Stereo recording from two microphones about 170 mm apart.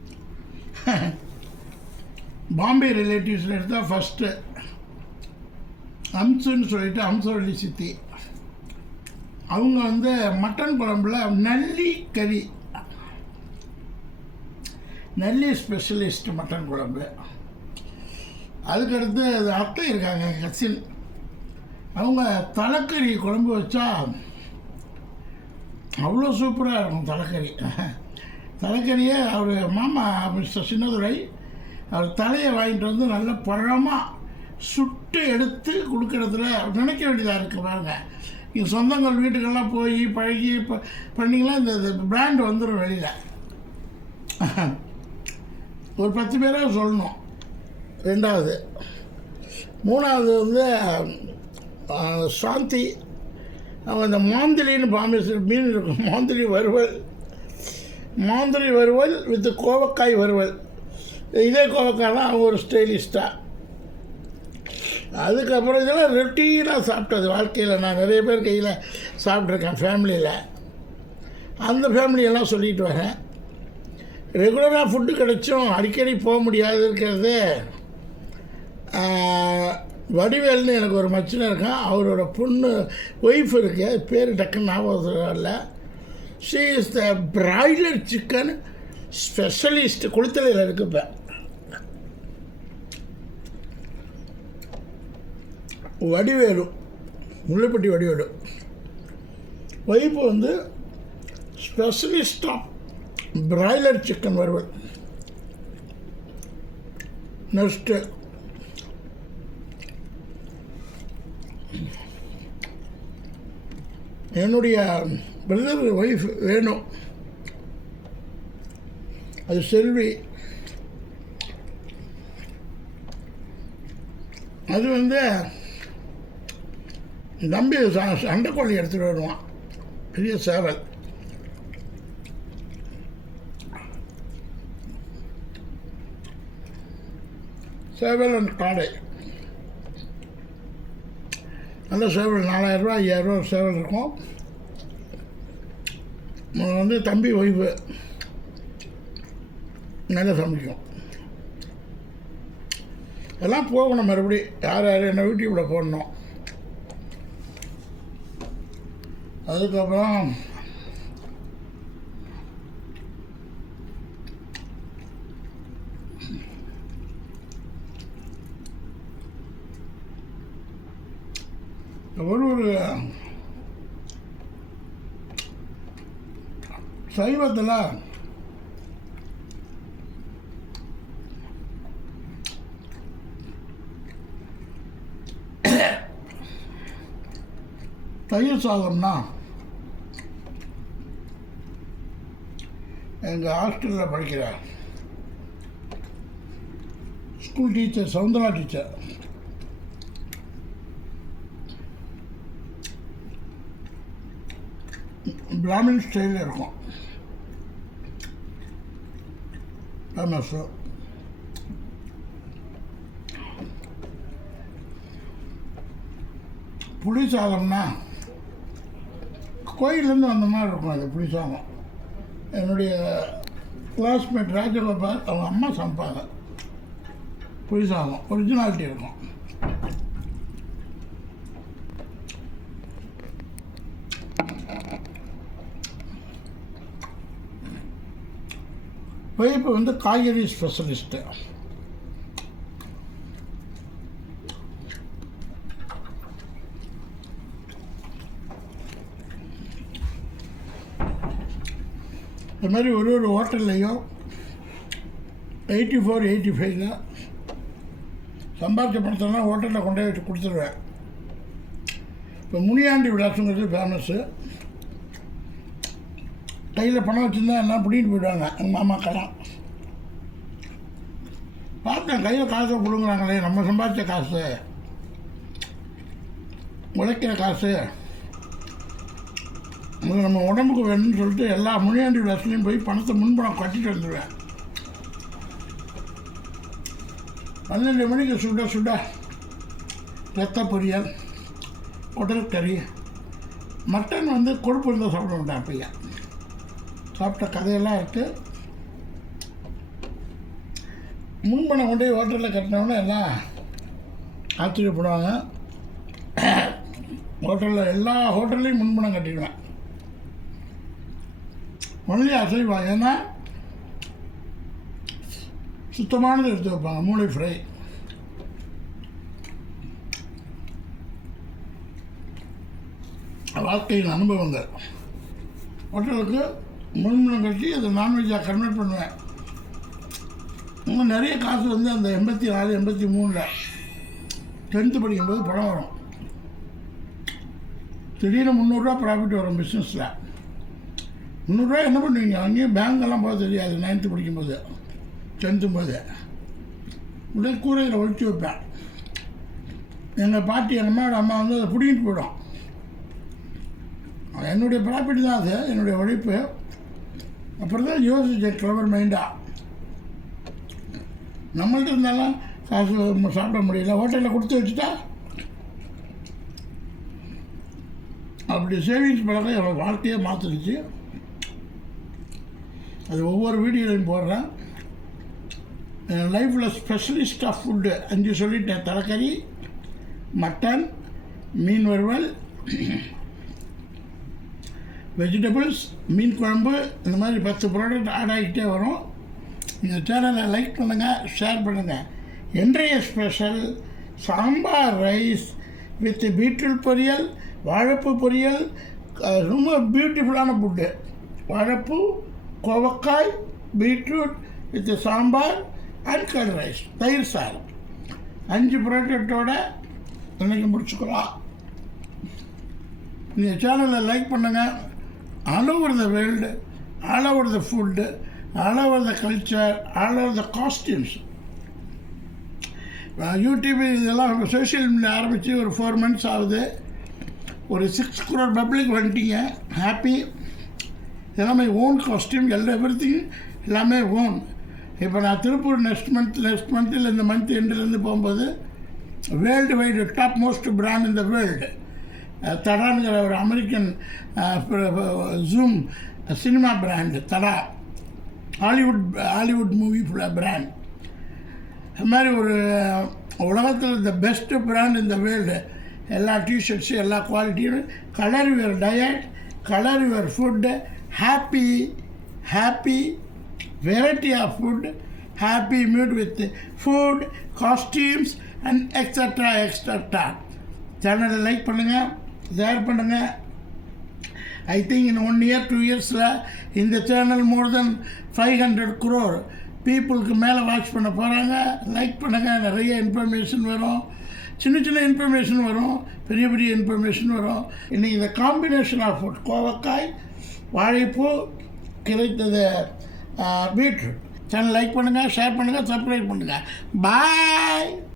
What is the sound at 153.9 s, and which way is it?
Speech, 25° right (ahead or behind).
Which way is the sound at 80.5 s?
10° right (ahead or behind).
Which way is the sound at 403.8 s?
15° right (ahead or behind).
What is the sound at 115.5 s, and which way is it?
Speech, 10° right (ahead or behind).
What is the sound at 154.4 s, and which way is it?
Speech, 10° right (ahead or behind).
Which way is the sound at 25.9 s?
10° right (ahead or behind).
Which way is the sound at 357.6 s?
10° right (ahead or behind).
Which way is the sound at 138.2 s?
10° right (ahead or behind).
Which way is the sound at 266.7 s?
10° right (ahead or behind).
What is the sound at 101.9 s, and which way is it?
Speech, 20° right (ahead or behind).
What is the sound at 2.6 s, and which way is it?
Speech, 10° right (ahead or behind).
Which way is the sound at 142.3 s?
10° right (ahead or behind).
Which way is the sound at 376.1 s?
10° right (ahead or behind).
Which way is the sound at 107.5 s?
15° right (ahead or behind).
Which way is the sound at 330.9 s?
5° right (ahead or behind).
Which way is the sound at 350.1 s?
15° right (ahead or behind).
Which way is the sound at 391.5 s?
5° right (ahead or behind).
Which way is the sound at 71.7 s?
15° right (ahead or behind).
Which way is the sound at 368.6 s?
5° right (ahead or behind).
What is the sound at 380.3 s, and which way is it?
A woman's voice, 10° right (ahead or behind).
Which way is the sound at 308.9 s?
20° right (ahead or behind).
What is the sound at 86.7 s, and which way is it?
A man's voice, 10° right (ahead or behind).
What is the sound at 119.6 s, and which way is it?
Speech, 15° right (ahead or behind).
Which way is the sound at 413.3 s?
10° right (ahead or behind).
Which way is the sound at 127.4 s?
5° right (ahead or behind).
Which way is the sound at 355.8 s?
15° right (ahead or behind).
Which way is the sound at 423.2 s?
10° right (ahead or behind).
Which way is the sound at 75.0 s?
15° right (ahead or behind).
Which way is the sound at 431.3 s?
5° right (ahead or behind).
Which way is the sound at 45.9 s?
15° right (ahead or behind).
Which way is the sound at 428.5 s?
5° right (ahead or behind).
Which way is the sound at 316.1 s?
10° right (ahead or behind).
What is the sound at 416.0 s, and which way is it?
A woman's voice, 5° right (ahead or behind).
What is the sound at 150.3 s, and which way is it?
Speech, 5° right (ahead or behind).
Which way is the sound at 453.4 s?
10° right (ahead or behind).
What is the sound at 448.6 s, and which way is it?
Speech, 10° right (ahead or behind).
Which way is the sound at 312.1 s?
10° right (ahead or behind).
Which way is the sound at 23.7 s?
15° right (ahead or behind).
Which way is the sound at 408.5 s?
10° right (ahead or behind).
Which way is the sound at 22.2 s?
15° right (ahead or behind).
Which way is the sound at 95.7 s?
15° right (ahead or behind).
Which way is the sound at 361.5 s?
20° right (ahead or behind).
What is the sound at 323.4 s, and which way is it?
Speech, 5° right (ahead or behind).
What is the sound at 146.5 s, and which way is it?
Speech, 5° right (ahead or behind).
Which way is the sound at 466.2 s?
5° right (ahead or behind).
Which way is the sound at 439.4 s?
10° right (ahead or behind).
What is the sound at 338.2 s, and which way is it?
Speech, 10° right (ahead or behind).